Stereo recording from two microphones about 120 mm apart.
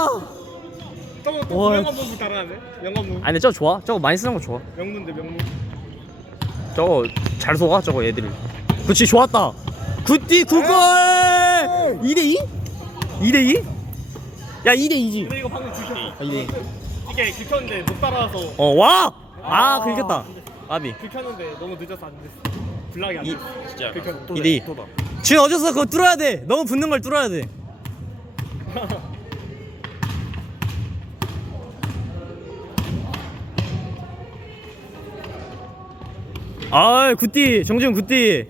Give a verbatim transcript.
또, 또 와. 영어문구 따라하네. 영어문. 아니 저거 좋아. 저거 많이 쓰는 거 좋아. 명문대 명문. 저거 잘 속아 저거 애들이. 그렇지 좋았다. 굿디 굿골. 이 대 이? 이 대 이? 야 이 대 이지. 근데 이거 방금 주셨어. 아, 이 대 이. 이게 긁혔는데 못 따라와서. 어 와. 아, 아 긁혔다. 아비. 긁혔는데 너무 늦어서 안 됐어. 블락이 안 됐어. 진짜. 긁혔어. 이 대 이. 진 어졌어. 그거 뚫어야 돼. 너무 붙는 걸 뚫어야 돼. 아 굿디 정지훈 굿디.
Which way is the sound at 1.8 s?
60° left (ahead or behind).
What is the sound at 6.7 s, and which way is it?
Speech, 20° left (ahead or behind).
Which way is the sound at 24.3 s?
5° left (ahead or behind).